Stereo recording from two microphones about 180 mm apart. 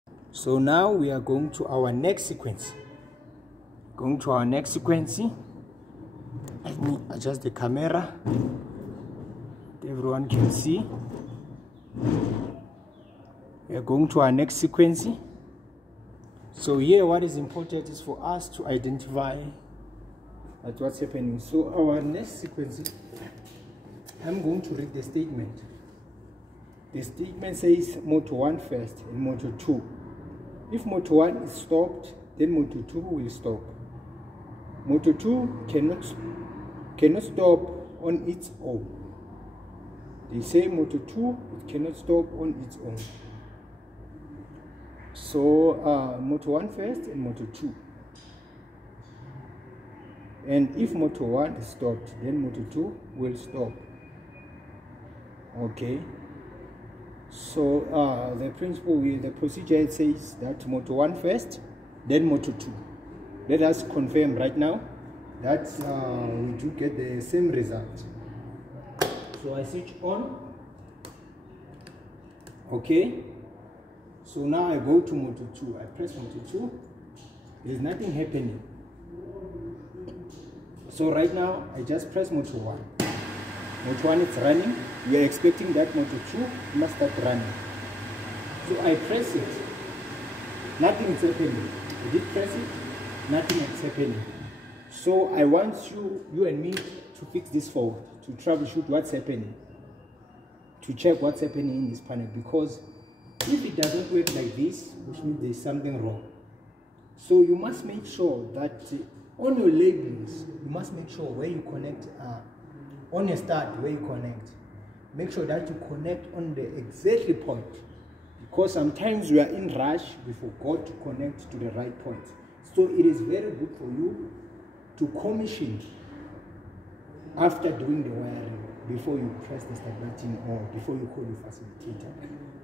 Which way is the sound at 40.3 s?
35° right (ahead or behind).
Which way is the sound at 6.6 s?
Centre (ahead or behind).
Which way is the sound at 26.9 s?
30° right (ahead or behind).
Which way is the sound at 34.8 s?
35° right (ahead or behind).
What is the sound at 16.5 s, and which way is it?
Speech, 30° right (ahead or behind).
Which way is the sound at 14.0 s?
15° right (ahead or behind).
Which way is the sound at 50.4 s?
35° right (ahead or behind).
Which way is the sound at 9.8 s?
10° right (ahead or behind).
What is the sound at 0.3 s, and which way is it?
Speech, 30° right (ahead or behind).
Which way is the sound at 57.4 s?
35° right (ahead or behind).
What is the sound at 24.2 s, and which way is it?
Speech, 20° right (ahead or behind).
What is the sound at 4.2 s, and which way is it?
Speech, 10° right (ahead or behind).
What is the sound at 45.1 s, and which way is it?
Speech, 30° right (ahead or behind).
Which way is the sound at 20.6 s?
30° right (ahead or behind).